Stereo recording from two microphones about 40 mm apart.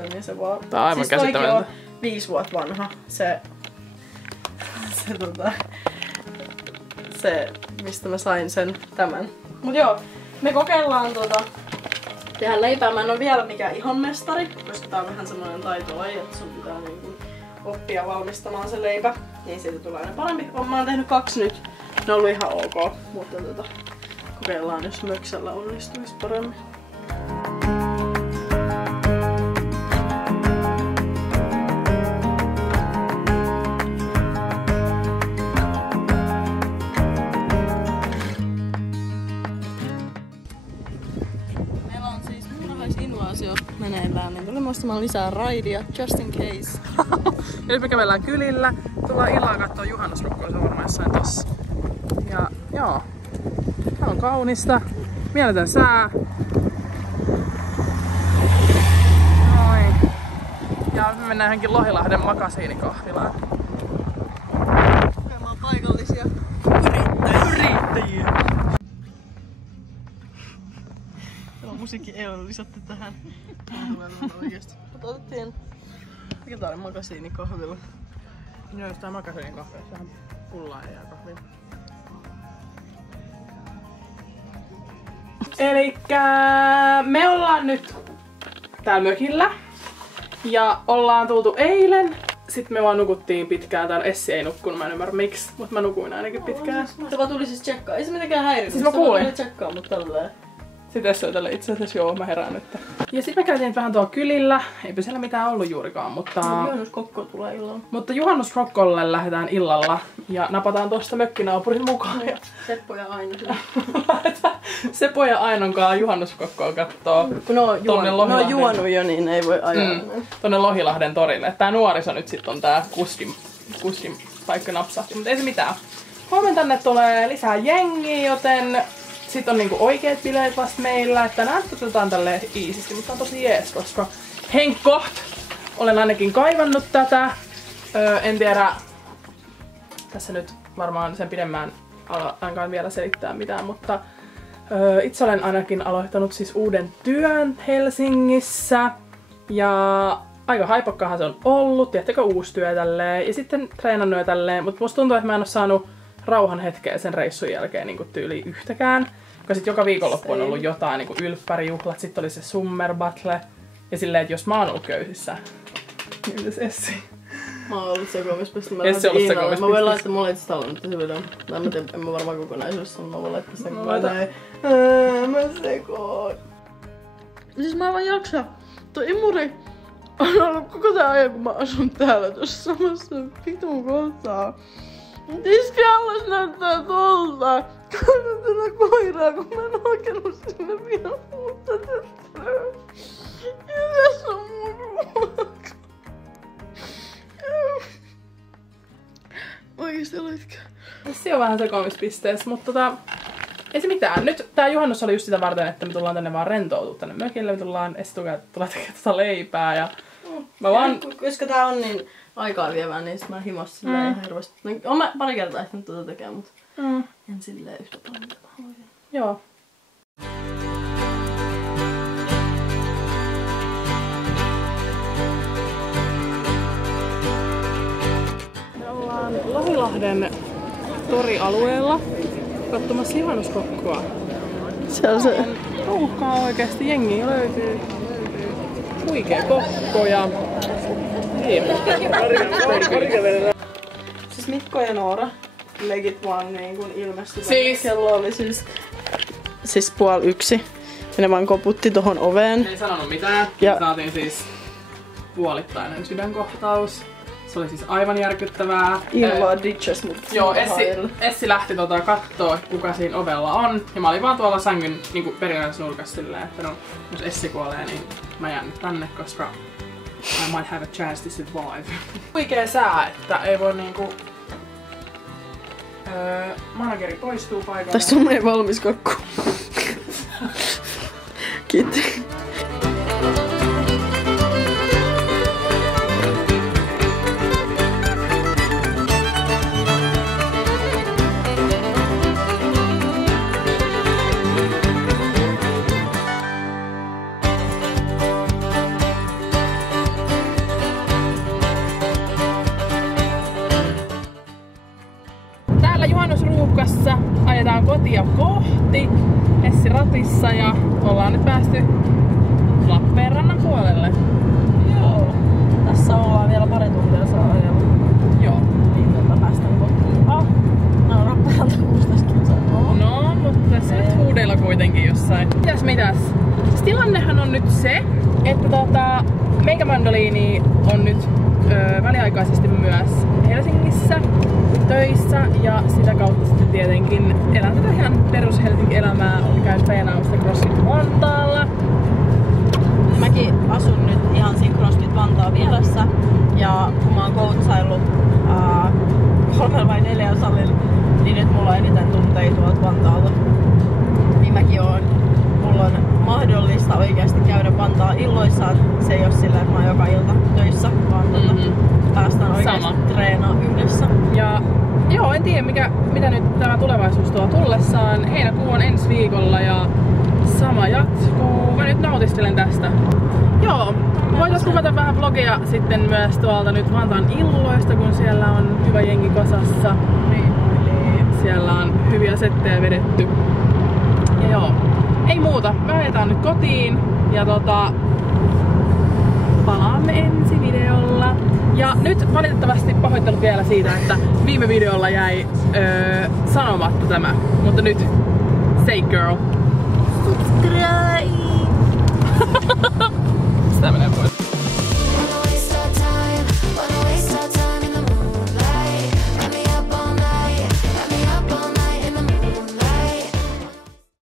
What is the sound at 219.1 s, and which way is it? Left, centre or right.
Speech, centre.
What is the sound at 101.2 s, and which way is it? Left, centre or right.
Speech, left.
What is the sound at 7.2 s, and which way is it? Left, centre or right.
Speech, centre.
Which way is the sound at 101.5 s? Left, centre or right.
Centre.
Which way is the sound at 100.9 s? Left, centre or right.
Left.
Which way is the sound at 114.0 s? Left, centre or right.
Left.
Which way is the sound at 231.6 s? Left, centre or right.
Centre.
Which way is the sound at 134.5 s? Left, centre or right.
Centre.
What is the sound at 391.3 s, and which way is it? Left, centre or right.
Vehicle, left.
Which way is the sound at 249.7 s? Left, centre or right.
Centre.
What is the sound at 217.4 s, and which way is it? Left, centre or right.
Speech, centre.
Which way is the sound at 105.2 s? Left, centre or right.
Centre.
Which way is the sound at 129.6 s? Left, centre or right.
Left.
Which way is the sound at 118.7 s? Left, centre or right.
Right.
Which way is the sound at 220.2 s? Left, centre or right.
Centre.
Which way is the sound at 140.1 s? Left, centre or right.
Centre.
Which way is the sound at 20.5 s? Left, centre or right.
Centre.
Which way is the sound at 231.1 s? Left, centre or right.
Left.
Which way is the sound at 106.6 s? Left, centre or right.
Right.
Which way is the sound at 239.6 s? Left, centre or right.
Left.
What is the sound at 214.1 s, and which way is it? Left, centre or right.
Speech, centre.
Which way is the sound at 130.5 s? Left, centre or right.
Left.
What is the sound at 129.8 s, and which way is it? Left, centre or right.
Speech, centre.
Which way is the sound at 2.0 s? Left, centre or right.
Left.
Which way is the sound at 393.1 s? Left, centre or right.
Centre.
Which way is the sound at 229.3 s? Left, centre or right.
Left.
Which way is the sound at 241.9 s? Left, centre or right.
Right.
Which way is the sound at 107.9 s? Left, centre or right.
Centre.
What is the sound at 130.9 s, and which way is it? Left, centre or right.
Speech, centre.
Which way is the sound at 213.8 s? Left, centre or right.
Centre.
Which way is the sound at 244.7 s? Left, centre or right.
Centre.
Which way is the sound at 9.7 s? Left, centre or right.
Left.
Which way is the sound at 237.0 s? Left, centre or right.
Left.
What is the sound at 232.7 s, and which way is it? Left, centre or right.
Speech, left.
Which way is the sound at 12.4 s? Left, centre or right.
Right.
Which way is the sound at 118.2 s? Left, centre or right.
Right.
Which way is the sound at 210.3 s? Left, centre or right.
Centre.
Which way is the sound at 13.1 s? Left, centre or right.
Centre.